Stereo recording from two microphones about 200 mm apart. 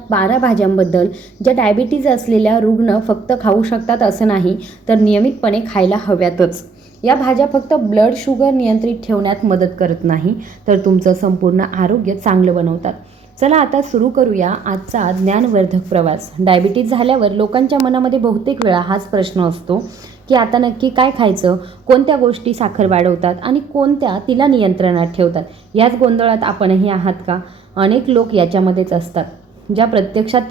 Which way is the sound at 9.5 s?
40° right (ahead or behind).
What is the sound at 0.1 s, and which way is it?
A woman's voice, 5° left (ahead or behind).